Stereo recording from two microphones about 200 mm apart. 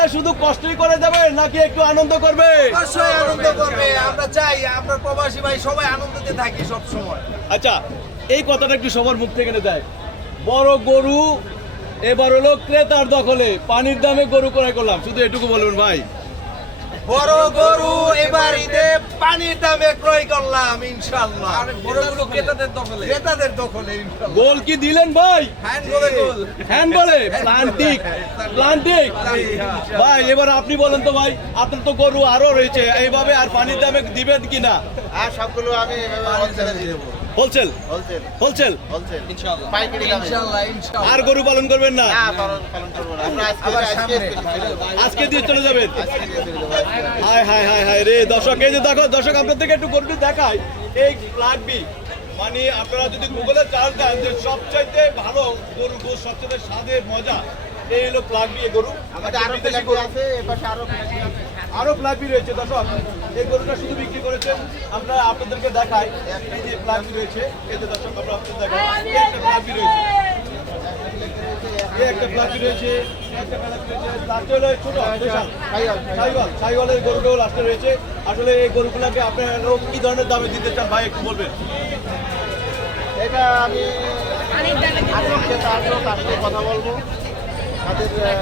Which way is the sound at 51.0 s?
45° left (ahead or behind).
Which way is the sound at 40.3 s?
20° left (ahead or behind).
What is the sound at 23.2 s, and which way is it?
Speech, 10° right (ahead or behind).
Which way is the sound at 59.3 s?
5° left (ahead or behind).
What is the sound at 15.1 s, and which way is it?
A man's voice, 55° left (ahead or behind).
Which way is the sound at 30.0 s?
50° left (ahead or behind).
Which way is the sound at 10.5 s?
35° left (ahead or behind).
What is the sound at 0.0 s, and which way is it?
Speech, 40° left (ahead or behind).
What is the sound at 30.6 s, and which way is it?
A man's voice, 35° left (ahead or behind).